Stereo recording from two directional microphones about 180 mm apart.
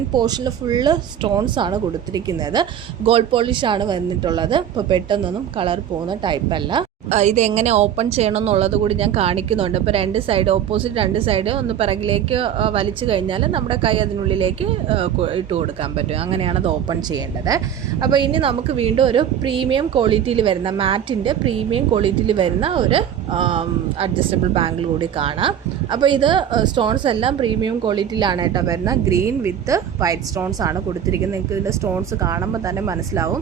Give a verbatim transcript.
പോർഷനിൽ full stones ആണ് കൊടുത്തിരിക്കുന്നത്. ഗോൾഡ് പോളിഷ് ആണ് വന്നിട്ടുള്ളത്. ഇപ്പോൾ പെട്ടെന്നൊന്നും കളർ പോകുന്ന ടൈപ്പല്ല. ഇതെങ്ങനെ ഓപ്പൺ ചെയ്യണം എന്നുള്ളത് കൂടി ഞാൻ കാണിക്കുന്നുണ്ട്. ഇപ്പോൾ രണ്ട് സൈഡ് ഓപ്പോസിറ്റ് രണ്ട് സൈഡ് ഒന്ന് പിറകിലേക്ക് വലിച്ചു കഴിഞ്ഞാൽ നമ്മുടെ കൈ അതിനുള്ളിലേക്ക് ഇട്ട് കൊടുക്കാൻ പറ്റും. അങ്ങനെയാണ് അത് ഓപ്പൺ ചെയ്യേണ്ടത്. അപ്പോൾ ഇനി നമുക്ക് വീണ്ടും ഒരു പ്രീമിയം ക്വാളിറ്റിയിൽ വരുന്ന മാറ്റിൻ്റെ പ്രീമിയം ക്വാളിറ്റിയിൽ വരുന്ന ഒരു അഡ്ജസ്റ്റബിൾ ബാങ്കിൾ കൂടി കാണാം. അപ്പോൾ ഇത് സ്റ്റോൺസ് എല്ലാം പ്രീമിയം ക്വാളിറ്റിയിലാണ് കേട്ടോ വരുന്നത്. ഗ്രീൻ വിത്ത് വൈറ്റ് സ്റ്റോൺസ് ആണ് കൊടുത്തിരിക്കുന്നത്. നിങ്ങൾക്ക് ഇതിൻ്റെ സ്റ്റോൺസ് കാണുമ്പോൾ തന്നെ മനസ്സിലാവും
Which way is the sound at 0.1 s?
25° right (ahead or behind).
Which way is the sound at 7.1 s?
40° right (ahead or behind).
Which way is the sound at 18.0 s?
25° right (ahead or behind).